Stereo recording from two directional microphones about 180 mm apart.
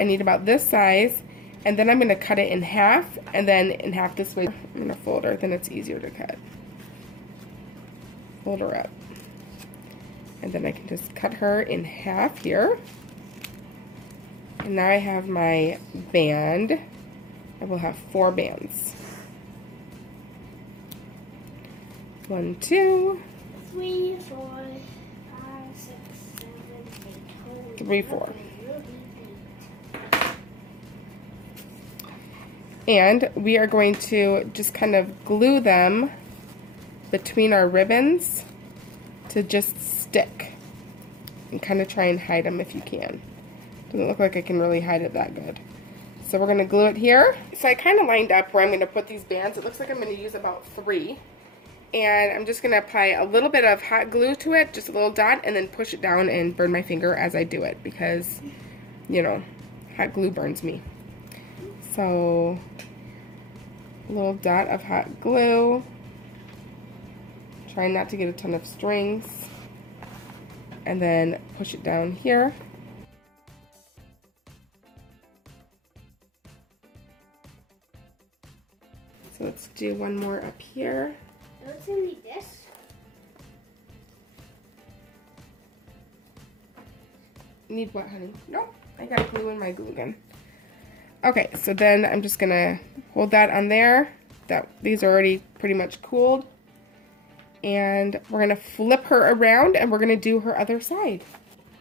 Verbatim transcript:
I need about this size, and then I'm going to cut it in half, and then in half this way. I'm going to fold her, then it's easier to cut. Fold her up. And then I can just cut her in half here. And now I have my band. I will have four bands. One, two. Three, four, five, six, seven, eight. Three, four. And we are going to just kind of glue them between our ribbons to just stick. And kind of try and hide them if you can. Doesn't look like I can really hide it that good. So we're going to glue it here. So I kind of lined up where I'm going to put these bands. It looks like I'm going to use about three. And I'm just going to apply a little bit of hot glue to it, just a little dot, and then push it down and burn my finger as I do it because, you know, hot glue burns me. So, a little dot of hot glue. Trying not to get a ton of strings. And then push it down here. So let's do one more up here. Don't you need this? Need what, honey? Nope, I got glue in my glue gun. Okay, so then I'm just gonna hold that on there. That these are already pretty much cooled. And we're gonna flip her around and we're gonna do her other side.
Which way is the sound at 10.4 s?
50° left (ahead or behind).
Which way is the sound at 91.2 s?
55° left (ahead or behind).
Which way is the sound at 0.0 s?
50° left (ahead or behind).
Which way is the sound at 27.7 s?
45° left (ahead or behind).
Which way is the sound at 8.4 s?
50° left (ahead or behind).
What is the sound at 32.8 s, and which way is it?
Speech, 50° left (ahead or behind).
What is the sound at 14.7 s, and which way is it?
Speech, 50° left (ahead or behind).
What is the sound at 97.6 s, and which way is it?
Speech, 50° left (ahead or behind).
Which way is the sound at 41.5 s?
50° left (ahead or behind).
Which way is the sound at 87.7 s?
50° left (ahead or behind).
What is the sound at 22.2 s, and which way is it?
Speech, 45° left (ahead or behind).